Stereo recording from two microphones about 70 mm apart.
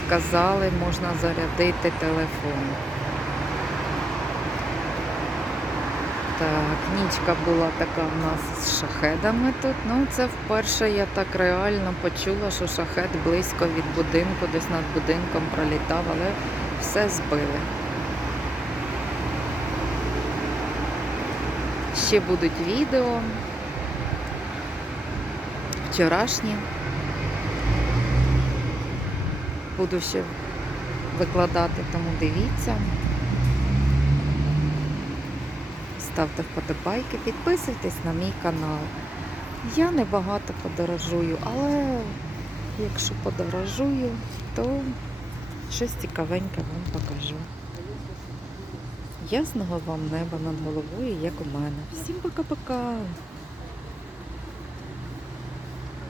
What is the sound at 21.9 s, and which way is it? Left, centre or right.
Speech, centre.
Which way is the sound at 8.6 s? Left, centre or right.
Right.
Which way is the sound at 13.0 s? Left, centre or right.
Right.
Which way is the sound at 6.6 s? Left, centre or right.
Right.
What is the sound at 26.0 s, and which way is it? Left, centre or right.
Speech, centre.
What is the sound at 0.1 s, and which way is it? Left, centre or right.
Speech, right.